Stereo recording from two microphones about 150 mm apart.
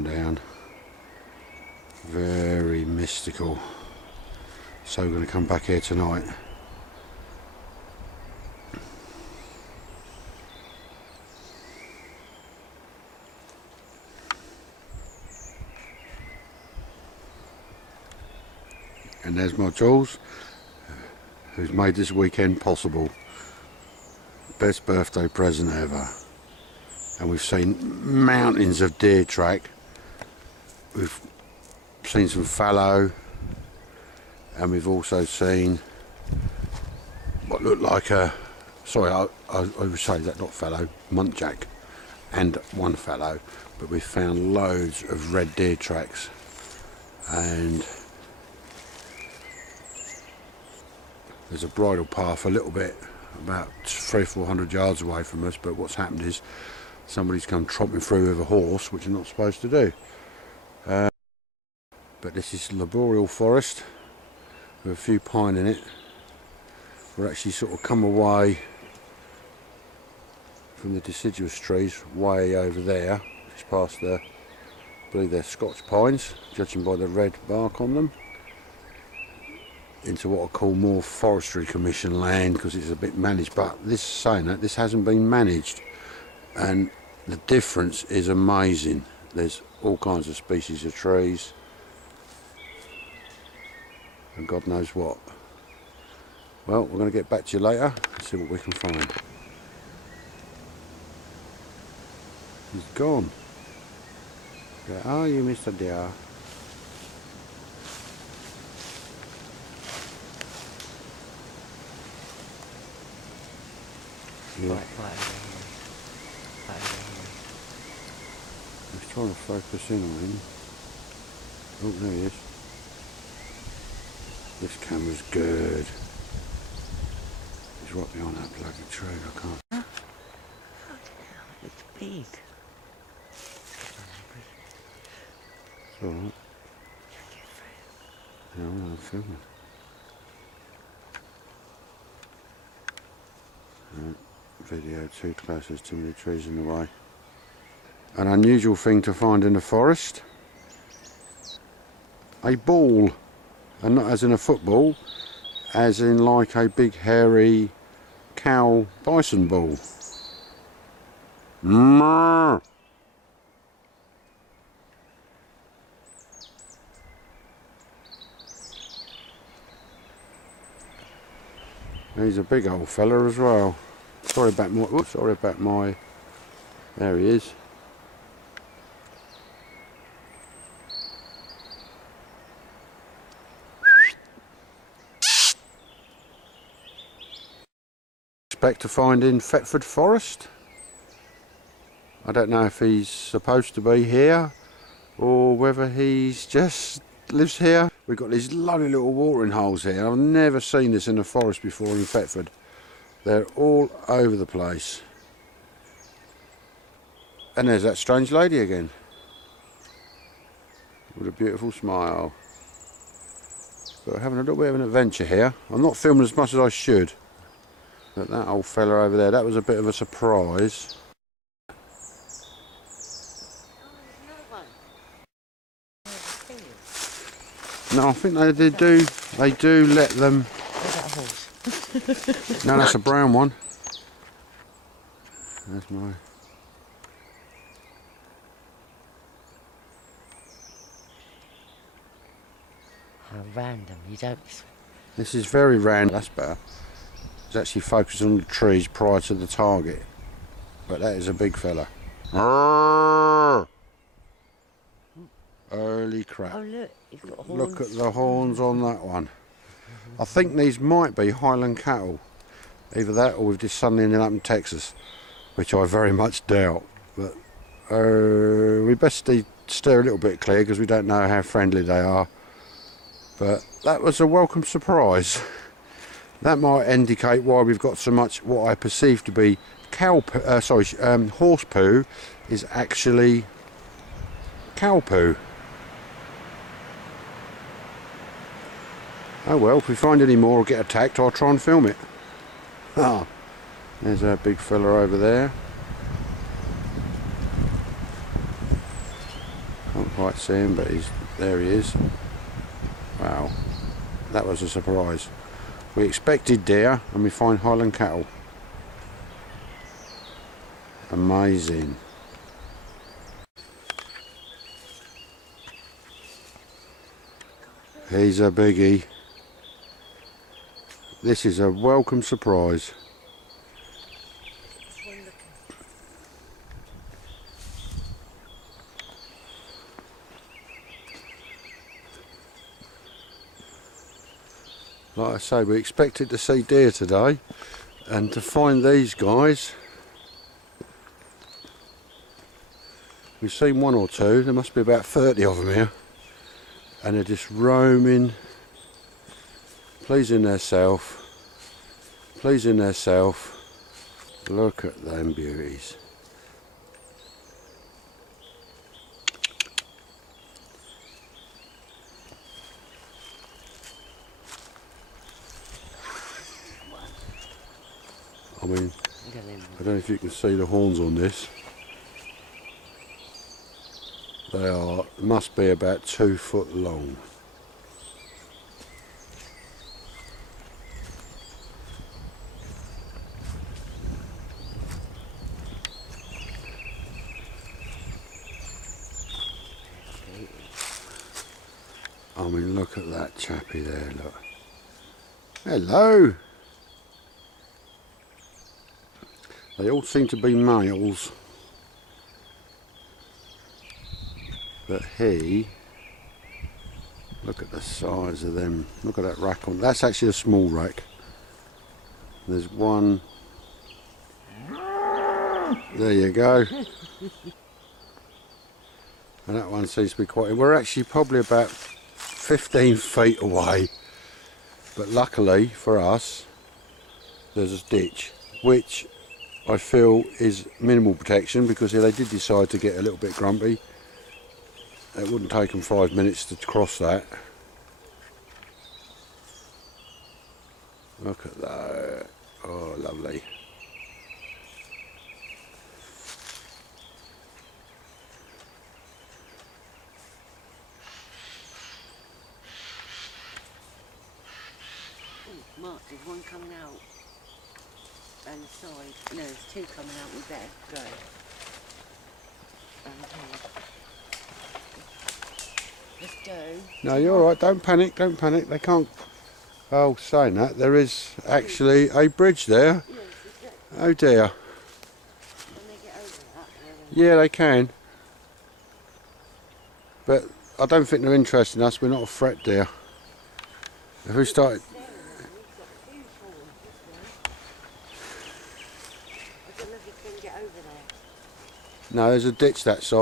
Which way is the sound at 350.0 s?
Centre (ahead or behind).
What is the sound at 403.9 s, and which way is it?
Insect, centre (ahead or behind).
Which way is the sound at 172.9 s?
Centre (ahead or behind).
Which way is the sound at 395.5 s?
Centre (ahead or behind).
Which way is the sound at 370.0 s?
Centre (ahead or behind).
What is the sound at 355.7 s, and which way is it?
Speech, centre (ahead or behind).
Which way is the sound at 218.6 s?
Centre (ahead or behind).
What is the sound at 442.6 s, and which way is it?
Speech, 20° left (ahead or behind).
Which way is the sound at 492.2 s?
Centre (ahead or behind).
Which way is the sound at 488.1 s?
Centre (ahead or behind).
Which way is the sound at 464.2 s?
Centre (ahead or behind).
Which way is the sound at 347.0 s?
Centre (ahead or behind).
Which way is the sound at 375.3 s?
Centre (ahead or behind).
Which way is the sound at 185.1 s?
Centre (ahead or behind).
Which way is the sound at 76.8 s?
40° left (ahead or behind).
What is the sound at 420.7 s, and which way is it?
Speech, centre (ahead or behind).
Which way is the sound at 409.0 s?
25° left (ahead or behind).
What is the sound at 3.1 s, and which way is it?
Speech, centre (ahead or behind).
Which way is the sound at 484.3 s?
Centre (ahead or behind).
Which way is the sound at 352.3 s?
Centre (ahead or behind).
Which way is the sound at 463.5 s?
5° left (ahead or behind).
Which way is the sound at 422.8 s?
Centre (ahead or behind).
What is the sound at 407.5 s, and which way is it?
Speech, centre (ahead or behind).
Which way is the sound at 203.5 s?
45° left (ahead or behind).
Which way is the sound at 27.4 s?
Centre (ahead or behind).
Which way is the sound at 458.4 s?
Centre (ahead or behind).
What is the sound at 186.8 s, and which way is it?
Bird, centre (ahead or behind).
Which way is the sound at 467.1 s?
5° left (ahead or behind).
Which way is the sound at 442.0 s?
5° left (ahead or behind).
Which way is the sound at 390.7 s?
Centre (ahead or behind).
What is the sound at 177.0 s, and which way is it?
Speech, centre (ahead or behind).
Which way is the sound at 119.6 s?
Centre (ahead or behind).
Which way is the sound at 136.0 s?
25° left (ahead or behind).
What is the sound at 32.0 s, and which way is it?
Speech, centre (ahead or behind).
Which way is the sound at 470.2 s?
Centre (ahead or behind).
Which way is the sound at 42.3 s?
Centre (ahead or behind).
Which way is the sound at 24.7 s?
Centre (ahead or behind).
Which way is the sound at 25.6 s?
20° left (ahead or behind).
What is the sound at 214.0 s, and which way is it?
Speech, 25° left (ahead or behind).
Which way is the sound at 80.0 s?
Centre (ahead or behind).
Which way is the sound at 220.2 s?
25° left (ahead or behind).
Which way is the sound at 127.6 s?
Centre (ahead or behind).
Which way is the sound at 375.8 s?
Centre (ahead or behind).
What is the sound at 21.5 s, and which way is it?
Speech, centre (ahead or behind).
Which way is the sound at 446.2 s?
Centre (ahead or behind).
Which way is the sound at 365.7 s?
Centre (ahead or behind).